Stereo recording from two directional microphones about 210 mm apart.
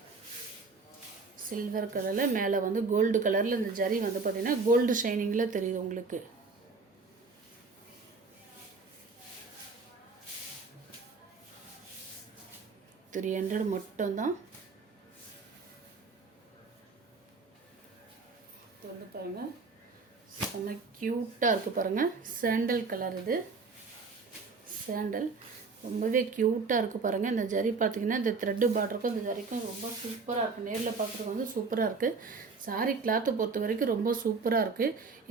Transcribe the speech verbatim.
Silver கலரில் மேலே வந்து கோல்டு கலரில் இந்த ஜரி வந்து பார்த்திங்கன்னா கோல்டு ஷைனிங்கில் தெரியுது உங்களுக்கு. த்ரீ ஹண்ட்ரட் மட்டும்தான். வந்து பாருங்கள் செம்ம க்யூட்டாக இருக்குது பாருங்கள். சாண்டல் கலர், இது சாண்டல் ரொம்பவே க்யூட்டாக இருக்குது பாருங்கள். இந்த ஜரி பார்த்திங்கன்னா இந்த த்ரெட்டு பார்டருக்கும் இந்த ஜரிக்கும் ரொம்ப சூப்பராக இருக்குது. நேரில் பார்க்குறதுக்கு வந்து சூப்பராக இருக்குது. சாரீ கிளாத்தை பொறுத்த வரைக்கும் ரொம்ப சூப்பராக இருக்குது.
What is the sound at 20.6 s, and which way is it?
Speech, 40° right (ahead or behind).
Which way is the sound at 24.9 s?
40° right (ahead or behind).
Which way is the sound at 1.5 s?
40° right (ahead or behind).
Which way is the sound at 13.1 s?
35° right (ahead or behind).